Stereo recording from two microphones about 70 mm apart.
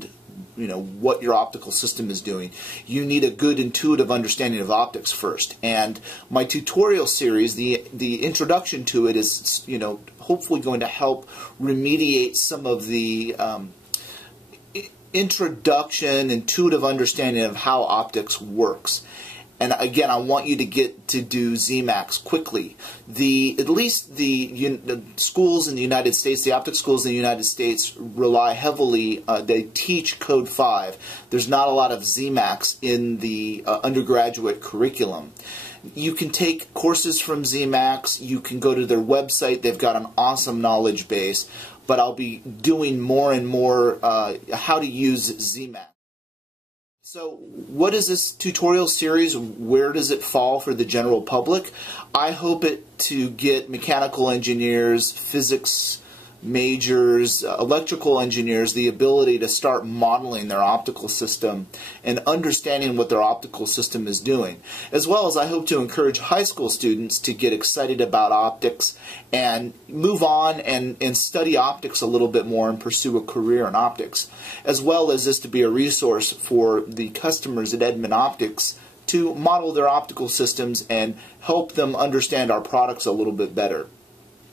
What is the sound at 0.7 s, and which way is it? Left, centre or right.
Speech, right.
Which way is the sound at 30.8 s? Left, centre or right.
Left.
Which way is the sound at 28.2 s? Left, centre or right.
Right.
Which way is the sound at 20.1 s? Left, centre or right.
Right.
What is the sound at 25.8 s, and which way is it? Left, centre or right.
Speech, right.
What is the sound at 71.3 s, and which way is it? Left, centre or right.
Speech, right.